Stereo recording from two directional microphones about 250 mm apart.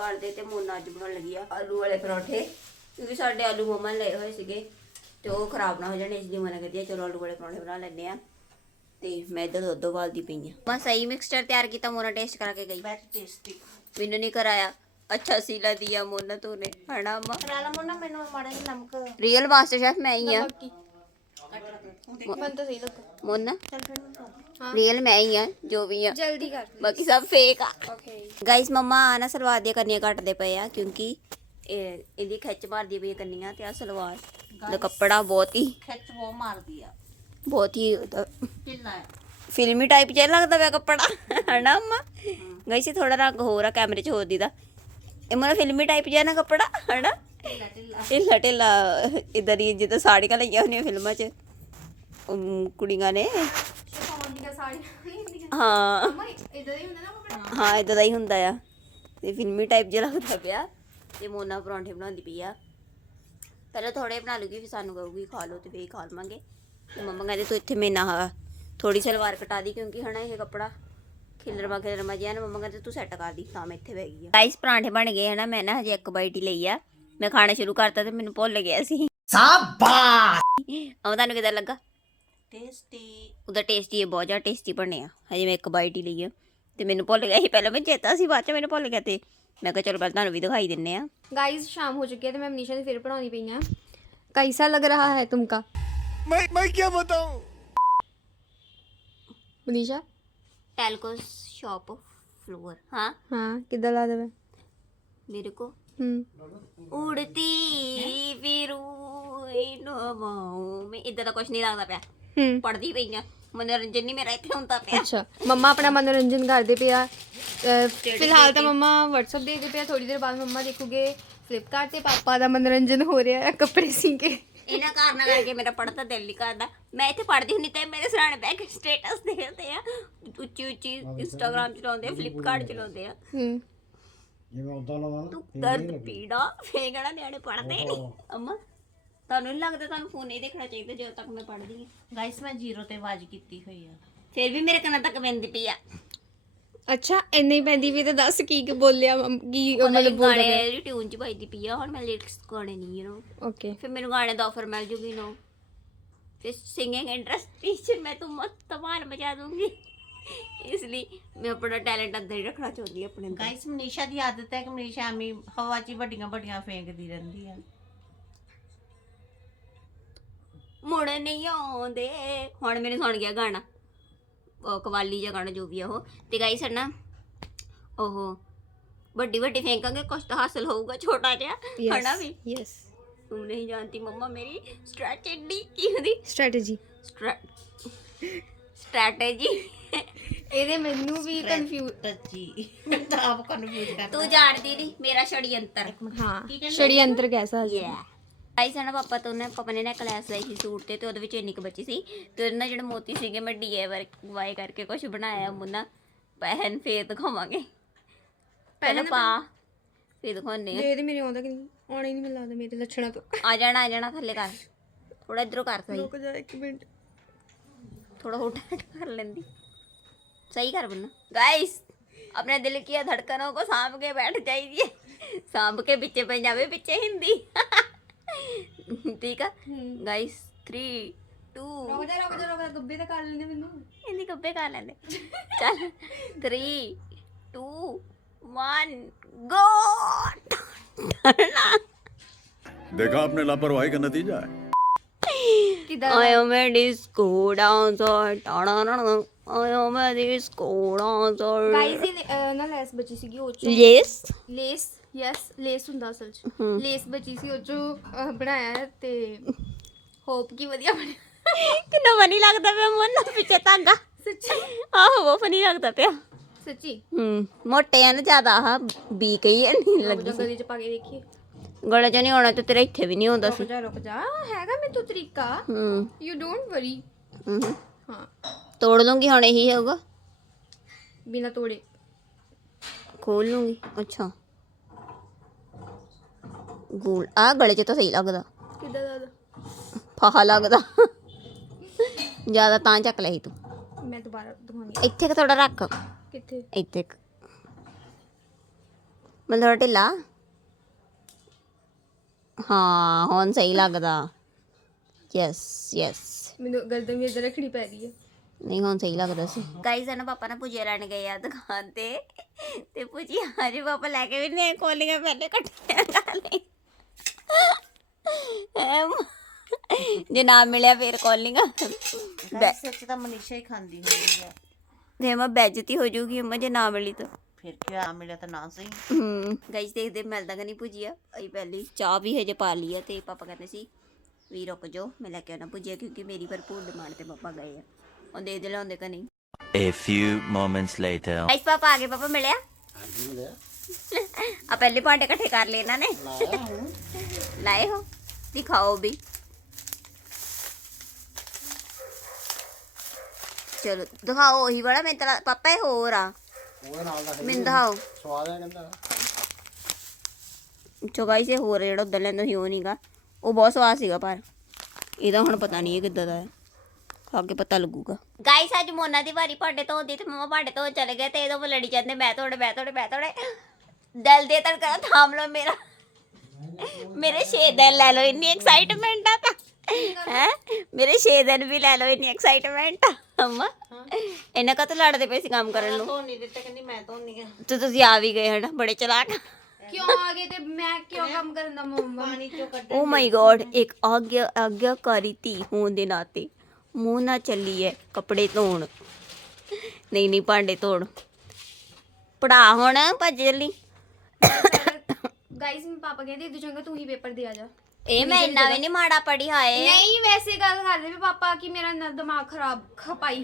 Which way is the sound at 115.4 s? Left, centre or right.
Centre.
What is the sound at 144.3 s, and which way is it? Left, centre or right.
A woman's voice, right.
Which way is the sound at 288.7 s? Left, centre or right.
Centre.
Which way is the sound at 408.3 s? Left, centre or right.
Centre.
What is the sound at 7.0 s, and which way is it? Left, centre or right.
A woman's voice, centre.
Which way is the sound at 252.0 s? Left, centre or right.
Centre.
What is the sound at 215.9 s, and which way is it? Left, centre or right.
Speech, left.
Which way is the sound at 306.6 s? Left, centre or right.
Centre.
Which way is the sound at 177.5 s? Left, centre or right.
Centre.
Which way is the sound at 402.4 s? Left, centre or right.
Centre.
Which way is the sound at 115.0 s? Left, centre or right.
Centre.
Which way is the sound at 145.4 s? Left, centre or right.
Centre.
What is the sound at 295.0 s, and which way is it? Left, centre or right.
A woman's voice, centre.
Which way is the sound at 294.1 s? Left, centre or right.
Centre.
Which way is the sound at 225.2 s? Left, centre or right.
Centre.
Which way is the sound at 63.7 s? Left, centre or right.
Centre.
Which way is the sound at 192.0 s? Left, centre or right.
Left.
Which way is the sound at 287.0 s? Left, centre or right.
Centre.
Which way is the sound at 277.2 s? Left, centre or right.
Centre.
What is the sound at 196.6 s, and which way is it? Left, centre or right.
A woman's voice, centre.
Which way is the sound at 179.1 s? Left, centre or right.
Centre.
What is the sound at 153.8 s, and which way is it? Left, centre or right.
A woman's voice, centre.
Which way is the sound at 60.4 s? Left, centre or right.
Centre.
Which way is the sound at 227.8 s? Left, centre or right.
Centre.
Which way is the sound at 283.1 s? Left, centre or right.
Centre.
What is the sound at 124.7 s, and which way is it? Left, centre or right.
A woman's voice, right.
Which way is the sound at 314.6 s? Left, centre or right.
Right.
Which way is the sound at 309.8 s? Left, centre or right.
Centre.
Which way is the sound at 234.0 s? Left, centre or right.
Centre.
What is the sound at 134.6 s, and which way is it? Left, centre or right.
Speech, left.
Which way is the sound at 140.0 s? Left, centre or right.
Right.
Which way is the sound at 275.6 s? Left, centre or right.
Centre.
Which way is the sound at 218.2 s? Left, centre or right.
Centre.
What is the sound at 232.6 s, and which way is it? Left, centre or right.
A woman's voice, left.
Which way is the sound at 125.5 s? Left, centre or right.
Centre.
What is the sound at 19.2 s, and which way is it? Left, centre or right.
Speech, centre.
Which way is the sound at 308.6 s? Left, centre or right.
Centre.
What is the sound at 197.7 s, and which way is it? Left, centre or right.
Speech, centre.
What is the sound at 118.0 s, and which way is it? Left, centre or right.
Speech, right.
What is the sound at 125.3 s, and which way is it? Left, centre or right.
Speech, right.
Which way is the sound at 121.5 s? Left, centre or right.
Centre.